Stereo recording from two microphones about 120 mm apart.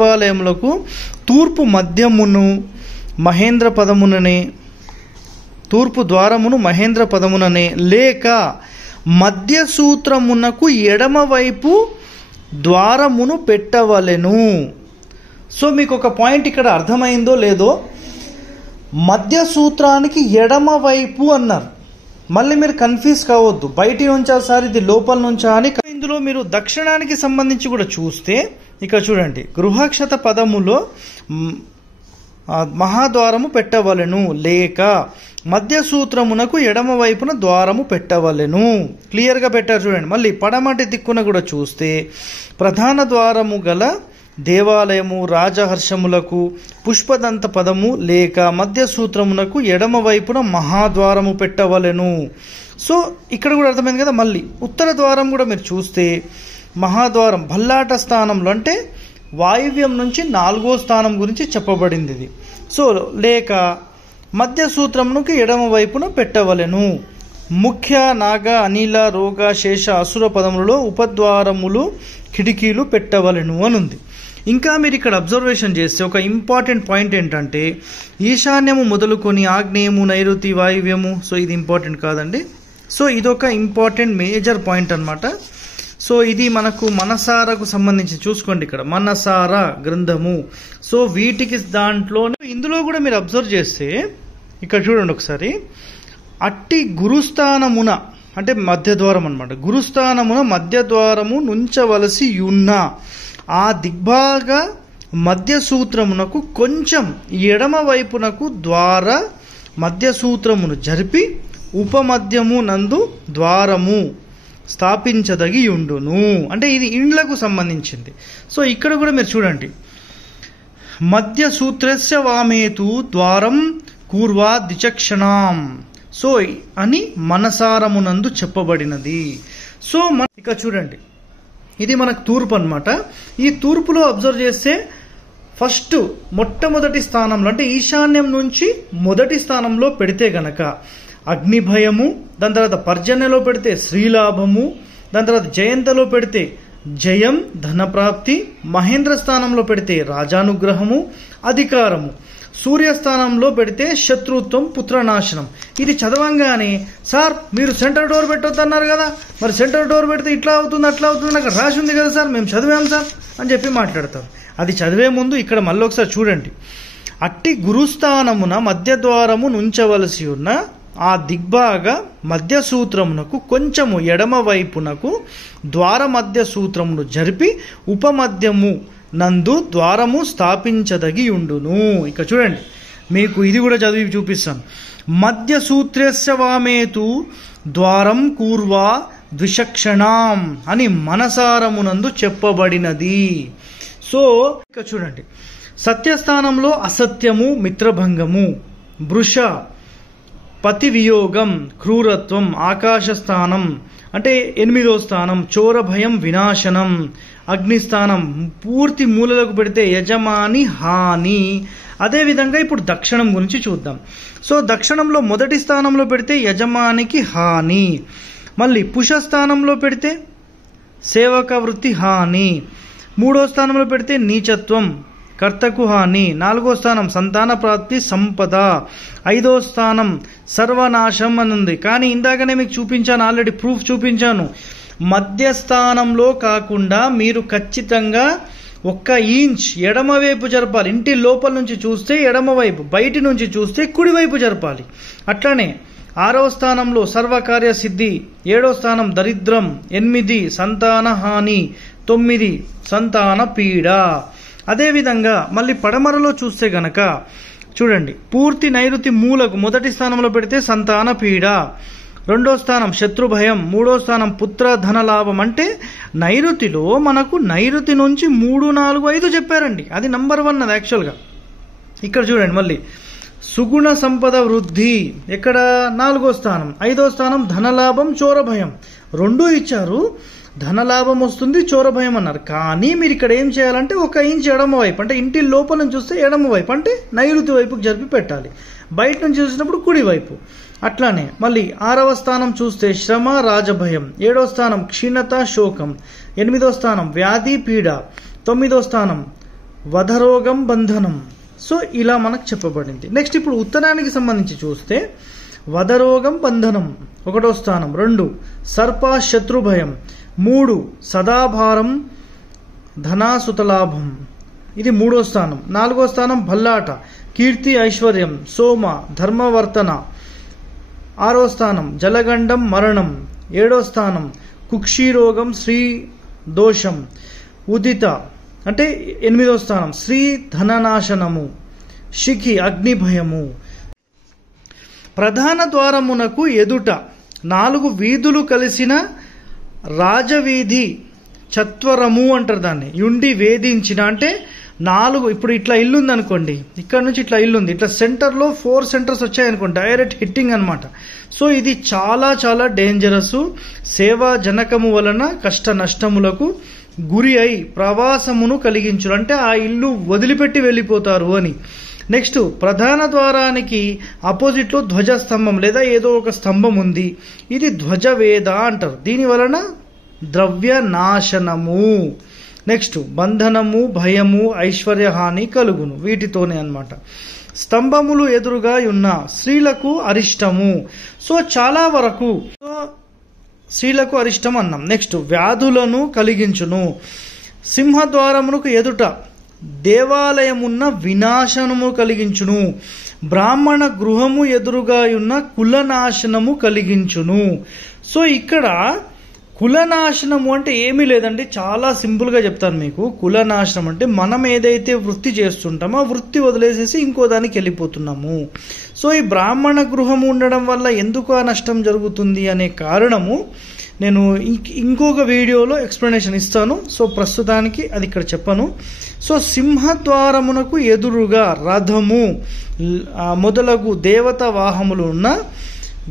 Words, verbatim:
దేవాలయములకు తూర్పు మధ్యమును మహేంద్ర పదముననే తూర్పు ద్వారమును మహేంద్ర పదముననే లేక మధ్య సూత్రమునకు ఎడమవైపు ద్వారమును పెట్టవలెను. సో మీకు ఒక పాయింట్ ఇక్కడ అర్థమైందో లేదో, మధ్య సూత్రానికి ఎడమవైపు అన్నారు. మళ్ళీ మీరు కన్ఫ్యూజ్ కావద్దు, బయటి నుంచా సార్ ఇది లోపల నుంచా అని. ఇందులో మీరు దక్షిణానికి సంబంధించి కూడా చూస్తే ఇక్కడ చూడండి, గృహక్షత పదములో మహాద్వారము పెట్టవలెను లేక మధ్య సూత్రమునకు ఎడమ వైపున ద్వారము పెట్టవలెను. క్లియర్గా పెట్టారు చూడండి. మళ్ళీ పడమటి దిక్కున కూడా చూస్తే ప్రధాన ద్వారము గల దేవాలయము రాజహర్షములకు పుష్పదంత పదము లేక మధ్య సూత్రమునకు ఎడమ వైపున మహాద్వారము పెట్టవలెను. సో ఇక్కడ కూడా అర్థమైంది కదా. మళ్ళీ ఉత్తర ద్వారం కూడా మీరు చూస్తే మహాద్వారం భల్లాట స్థానంలో అంటే వాయువ్యం నుంచి నాలుగో స్థానం గురించి చెప్పబడింది ఇది. సో లేక మధ్య సూత్రమునకు ఎడమ వైపున పెట్టవలెను. ముఖ్య నాగ అనిల రోగ శేష అసుర పదములలో ఉపద్వారములు కిటికీలు పెట్టవలెను అని ఉంది. ఇంకా మీరు ఇక్కడ అబ్జర్వేషన్ చేస్తే ఒక ఇంపార్టెంట్ పాయింట్ ఏంటంటే ఈశాన్యము మొదలుకొని ఆగ్నేయము నైరుతి వాయువ్యము. సో ఇది ఇంపార్టెంట్ కాదండి. సో ఇదొక ఇంపార్టెంట్ మేజర్ పాయింట్ అనమాట. సో ఇది మనకు మనసారకు సంబంధించి చూసుకోండి, ఇక్కడ మనసార గ్రంథము. సో వీటికి దాంట్లో ఇందులో కూడా మీరు అబ్జర్వ్ చేస్తే ఇక్కడ చూడండి ఒకసారి, అట్టి గురుస్థానమున అంటే మధ్యద్వారం అనమాట, గురుస్థానమున మధ్యద్వారము నుంచవలసి ఉన్న ఆ దిగ్భాగ మధ్య సూత్రమునకు కొంచెం ఎడమ వైపునకు ద్వార మధ్య సూత్రమును జరిపి ఉపమధ్యము నందు ద్వారము స్థాపించదగి ఉండును. అంటే ఇది ఇండ్లకు సంబంధించింది. సో ఇక్కడ కూడా మీరు చూడండి, మధ్య సూత్రస్య వామేతు ద్వారం కూర్వా దిచక్షణాం సో అని మనసారమునందు చెప్పబడినది. సో మన ఇక్కడ చూడండి, ఇది మనకు తూర్పు అనమాట. ఈ తూర్పులో అబ్జర్వ్ చేస్తే ఫస్ట్ మొట్టమొదటి స్థానంలో అంటే ఈశాన్యం నుంచి మొదటి స్థానంలో పెడితే గనక అగ్నిభయము, దాని తర్వాత పర్జన్యలో పెడితే శ్రీలాభము, దాని తర్వాత జయంతలో పెడితే జయం ధనప్రాప్తి, మహేంద్ర స్థానంలో పెడితే రాజానుగ్రహము అధికారము, సూర్యస్థానంలో పెడితే శత్రుత్వం పుత్రనాశనం. ఇది చదవంగానే సార్ మీరు సెంటర్ డోర్ పెట్టొద్దు అన్నారు కదా, మరి సెంటర్ డోర్ పెడితే ఇట్లా అవుతుంది అట్లా అవుతుంది నాకు రాసి ఉంది కదా సార్, మేము చదివాం సార్ అని చెప్పి మాట్లాడతారు. అది చదివే ముందు ఇక్కడ మళ్ళీ ఒకసారి చూడండి, అట్టి గురుస్థానమున మధ్యద్వారము నుంచవలసి ఉన్న ఆ దిగ్భాగ మధ్య సూత్రమునకు కొంచెము ఎడమ వైపునకు ద్వార మధ్య సూత్రమును జరిపి ఉపమధ్యము నందు ద్వారము స్థాపించదగి ఉండును. ఇక చూడండి, మీకు ఇది కూడా చదివి చూపిస్తాను. మధ్య సూత్రస్య వామేతు ద్వారం కూర్వా ద్విచక్షణాం అని మనసారమునందు చెప్పబడినది. సో ఇక చూడండి, సత్యస్థానంలో అసత్యము మిత్రభంగము, వృష పతి వియోగం క్రూరత్వం, ఆకాశ స్థానం అంటే ఎనిమిదో స్థానం చోర భయం వినాశనం, అగ్నిస్థానం పూర్తి మూలలకు పెడితే యజమాని హాని. అదేవిధంగా ఇప్పుడు దక్షిణం గురించి చూద్దాం. సో దక్షిణంలో మొదటి స్థానంలో పెడితే యజమానికి హాని, మళ్ళీ పుష స్థానంలో పెడితే సేవక వృత్తి హాని. మూడో స్థానంలో పెడితే నీచత్వం, కర్తకు హాని. నాలుగో స్థానం సంతాన ప్రాప్తి, సంపద. ఐదో స్థానం సర్వనాశం అని ఉంది. కానీ ఇందాకనే మీకు చూపించాను, ఆల్రెడీ ప్రూఫ్ చూపించాను. మధ్యస్థానంలో కాకుండా మీరు ఖచ్చితంగా ఒక్క ఇంచ్ ఎడమవైపు జరపాలి. ఇంటి లోపల నుంచి చూస్తే ఎడమవైపు, బయటి నుంచి చూస్తే కుడివైపు జరపాలి. అట్లనే ఆరవ స్థానంలో సర్వకార్య సిద్ధి, ఏడో స్థానం దరిద్రం, ఎనిమిది సంతాన హాని, తొమ్మిది సంతాన పీడ. అదేవిధంగా మళ్ళీ పడమరలో చూస్తే గనక చూడండి, పూర్తి నైరుతి మూలకు మొదటి స్థానంలో పెడితే సంతాన పీడ, రెండో స్థానం శత్రు భయం, మూడో స్థానం పుత్ర ధన లాభం. అంటే నైరుతిలో మనకు నైరుతి నుంచి మూడు నాలుగు ఐదు చెప్పారండి, అది నంబర్ వన్ అది యాక్చువల్గా. ఇక్కడ చూడండి మళ్ళీ సుగుణ సంపద వృద్ధి, ఎక్కడ నాలుగో స్థానం. ఐదో స్థానం ధనలాభం, చోర భయం, రెండూ ఇచ్చారు. ధనలాభం వస్తుంది, చోర భయం అన్నారు. కానీ మీరు ఇక్కడ ఏం చేయాలంటే ఒక ఇంచ్ ఎడమ వైపు, అంటే ఇంటి లోపల నుంచి చూస్తే ఎడమ వైపు అంటే నైరుతి వైపుకి జరిపి పెట్టాలి, బయట నుంచి చూసినప్పుడు కుడి వైపు. అట్లానే మళ్ళీ ఆరవ స్థానం చూస్తే శ్రమ రాజభయం, ఏడో స్థానం క్షీణత శోకం, ఎనిమిదో స్థానం వ్యాధి పీడ, తొమ్మిదో స్థానం వధరోగం బంధనం. సో ఇలా మనకు చెప్పబడింది. నెక్స్ట్ ఇప్పుడు ఉత్తరానికి సంబంధించి చూస్తే వధరోగం బంధనం ఒకటో స్థానం, రెండు సర్ప శత్రుభయం, మూడు సదాభారం ధనాసుతలాభం, ఇది మూడో స్థానం. నాలుగో స్థానం భల్లాట, కీర్తి ఐశ్వర్యం, సోమ ధర్మవర్తన. ఆరో స్థానం జలగండం మరణం, ఏడో స్థానం కుక్షిరోగం శ్రీ దోషం, ఉదిత అంటే ఎనిమిదో స్థానం శ్రీ ధననాశనము, శిఖి అగ్నిభయము. ప్రధాన ద్వారమునకు ఎదుట నాలుగు వీధులు కలిసిన రాజవీధి చత్వరము అంటారు దాన్ని, యుండి వేధించిన. అంటే నాలుగు, ఇప్పుడు ఇట్లా ఇల్లు ఉంది అనుకోండి, ఇక్కడ నుంచి ఇట్లా ఇల్లు ఉంది, ఇట్లా సెంటర్లో ఫోర్ సెంటర్స్ వచ్చాయనుకోండి, డైరెక్ట్ హిట్టింగ్ అనమాట. సో ఇది చాలా చాలా డేంజరస్. సేవా జనకము వలన కష్ట నష్టములకు గురి అయి ప్రవాసమును కలిగించురు, అంటే ఆ ఇల్లు వదిలిపెట్టి వెళ్ళిపోతారు అని. నెక్స్ట్ ప్రధాన ద్వారానికి ఆపోజిట్లో ధ్వజస్తంభం లేదా ఏదో ఒక స్తంభం ఉంది, ఇది ధ్వజవేద అంటారు. దీని వలన ద్రవ్య నాశనము, నెక్స్ట్ బంధనము భయము ఐశ్వర్యహాని కలుగును, వీటితోనే అన్నమాట. స్తంభములు ఎదురుగా ఉన్న స్త్రీలకు అరిష్టము. సో చాలా వరకు స్త్రీలకు అరిష్టం అన్నాం. నెక్స్ట్ వ్యాధులను కలిగించును. సింహద్వారమునకు ఎదుట దేవాలయమున్న వినాశనము కలిగించును. బ్రాహ్మణ గృహము ఎదురుగా ఉన్న కులనాశనము కలిగించును. సో ఇక్కడ కులనాశనము అంటే ఏమీ లేదండి, చాలా సింపుల్గా చెప్తాను మీకు. కులనాశనం అంటే మనం ఏదైతే వృత్తి చేస్తుంటామో ఆ వృత్తి వదిలేసేసి ఇంకో దానికి వెళ్ళిపోతున్నాము. సో ఈ బ్రాహ్మణ గృహము ఉండడం వల్ల ఎందుకు ఆ నష్టం జరుగుతుంది అనే కారణము నేను ఇంకొక వీడియోలో ఎక్స్ప్లెనేషన్ ఇస్తాను. సో ప్రస్తుతానికి అది ఇక్కడ చెప్పను. సో సింహద్వారమునకు ఎదురుగా రథము మొదలగు దేవత వాహములు ఉన్న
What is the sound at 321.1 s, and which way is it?
A man's voice, 5° left (ahead or behind).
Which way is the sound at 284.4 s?
5° left (ahead or behind).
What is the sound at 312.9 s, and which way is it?
A man's voice, 10° left (ahead or behind).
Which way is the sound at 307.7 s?
10° left (ahead or behind).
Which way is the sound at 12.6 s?
15° left (ahead or behind).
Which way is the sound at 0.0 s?
15° left (ahead or behind).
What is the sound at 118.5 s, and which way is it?
Speech, 10° left (ahead or behind).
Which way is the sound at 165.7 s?
5° left (ahead or behind).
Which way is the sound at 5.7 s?
15° left (ahead or behind).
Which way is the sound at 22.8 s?
25° left (ahead or behind).